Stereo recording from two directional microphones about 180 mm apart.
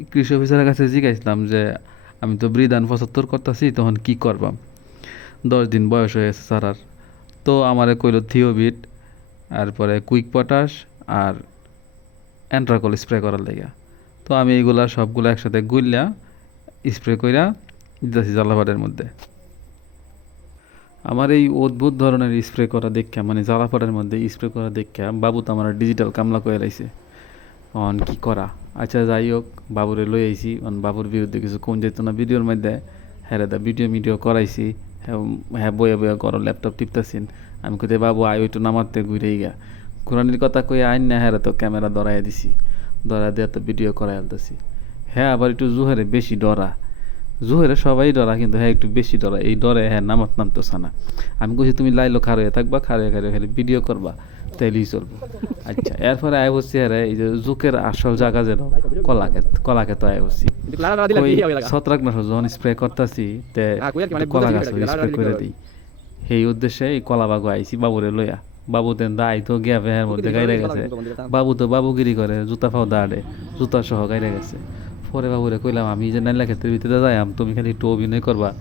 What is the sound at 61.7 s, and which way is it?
Speech, 40° left (ahead or behind).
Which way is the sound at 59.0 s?
35° left (ahead or behind).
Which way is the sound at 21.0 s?
40° left (ahead or behind).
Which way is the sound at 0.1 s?
45° left (ahead or behind).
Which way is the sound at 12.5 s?
50° left (ahead or behind).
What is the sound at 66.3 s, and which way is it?
Speech, 35° left (ahead or behind).